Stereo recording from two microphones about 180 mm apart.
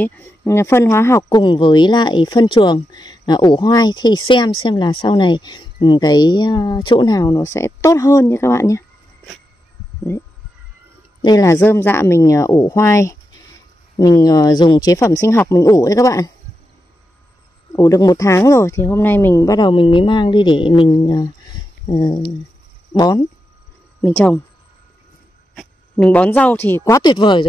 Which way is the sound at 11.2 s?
20° left (ahead or behind).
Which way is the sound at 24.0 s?
10° left (ahead or behind).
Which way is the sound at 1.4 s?
25° left (ahead or behind).